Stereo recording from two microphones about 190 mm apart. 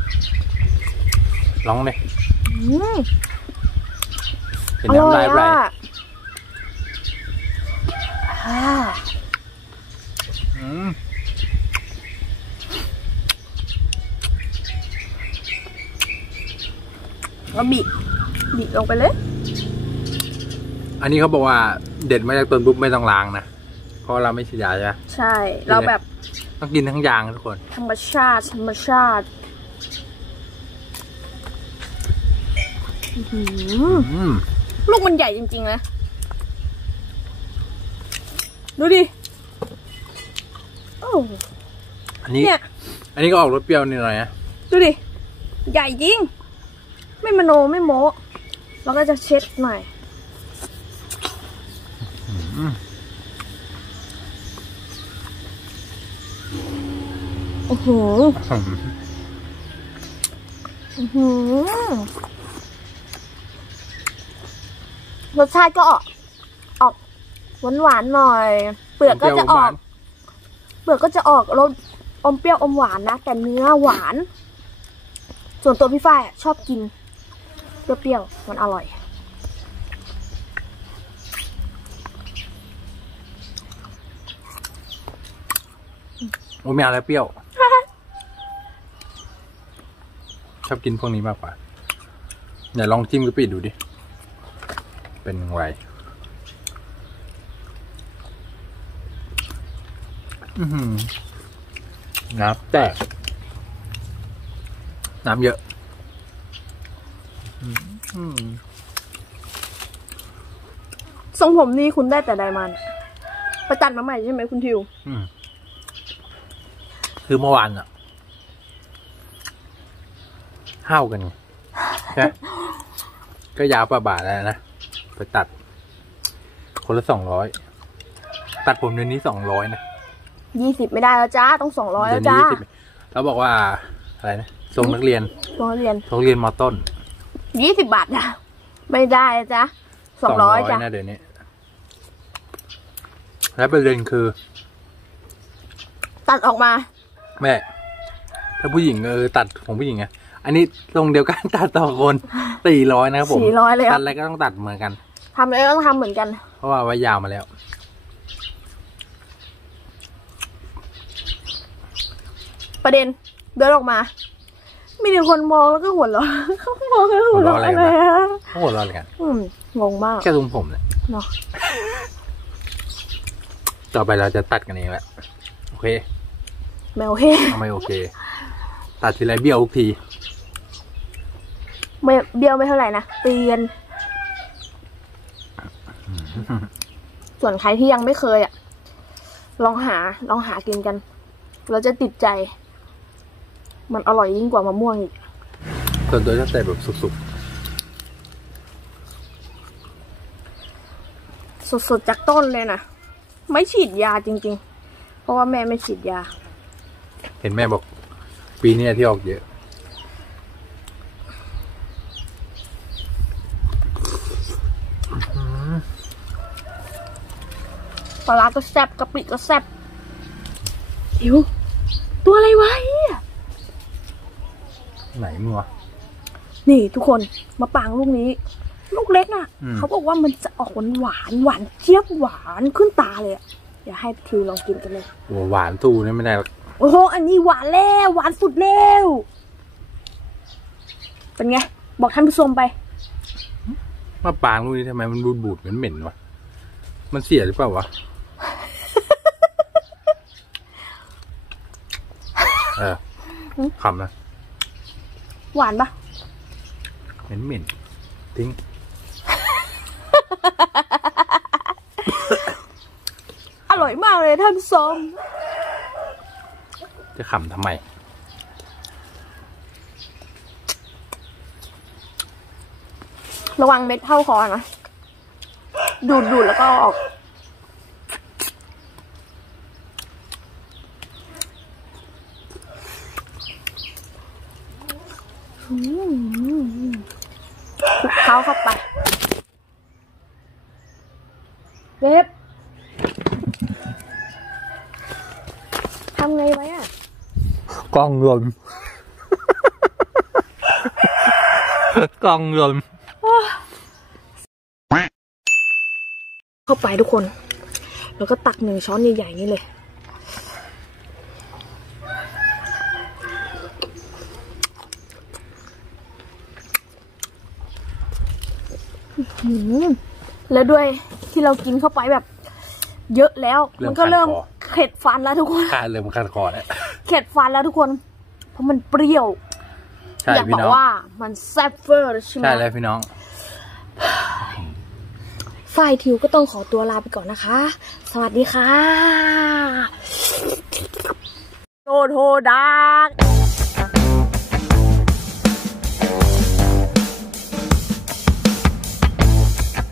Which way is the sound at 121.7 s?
15° left (ahead or behind).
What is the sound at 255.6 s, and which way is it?
A woman's voice, 10° left (ahead or behind).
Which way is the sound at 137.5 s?
15° left (ahead or behind).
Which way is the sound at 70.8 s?
15° left (ahead or behind).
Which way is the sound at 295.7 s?
10° left (ahead or behind).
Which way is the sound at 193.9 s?
20° left (ahead or behind).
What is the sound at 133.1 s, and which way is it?
Speech, 5° right (ahead or behind).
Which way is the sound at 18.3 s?
15° left (ahead or behind).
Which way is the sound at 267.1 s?
10° right (ahead or behind).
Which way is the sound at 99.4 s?
10° left (ahead or behind).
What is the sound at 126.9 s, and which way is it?
Speech, 5° right (ahead or behind).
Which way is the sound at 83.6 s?
10° left (ahead or behind).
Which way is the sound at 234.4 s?
5° right (ahead or behind).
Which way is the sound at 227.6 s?
10° left (ahead or behind).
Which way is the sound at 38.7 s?
15° left (ahead or behind).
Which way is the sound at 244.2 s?
10° right (ahead or behind).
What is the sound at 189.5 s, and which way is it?
Speech, 15° left (ahead or behind).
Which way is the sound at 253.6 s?
10° right (ahead or behind).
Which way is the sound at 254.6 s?
15° left (ahead or behind).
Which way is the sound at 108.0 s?
10° right (ahead or behind).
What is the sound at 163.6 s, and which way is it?
Speech, 15° left (ahead or behind).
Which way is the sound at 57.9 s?
15° left (ahead or behind).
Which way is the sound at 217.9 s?
15° left (ahead or behind).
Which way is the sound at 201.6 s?
15° left (ahead or behind).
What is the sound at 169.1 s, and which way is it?
Speech, 10° left (ahead or behind).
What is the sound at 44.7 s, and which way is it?
A woman's voice, 10° left (ahead or behind).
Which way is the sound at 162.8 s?
15° left (ahead or behind).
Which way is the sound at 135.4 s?
15° left (ahead or behind).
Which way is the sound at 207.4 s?
5° right (ahead or behind).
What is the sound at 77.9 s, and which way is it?
Speech, 15° left (ahead or behind).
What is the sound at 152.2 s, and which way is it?
Speech, 15° left (ahead or behind).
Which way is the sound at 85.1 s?
45° right (ahead or behind).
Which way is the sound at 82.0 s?
10° right (ahead or behind).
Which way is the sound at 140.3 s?
15° left (ahead or behind).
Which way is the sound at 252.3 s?
15° left (ahead or behind).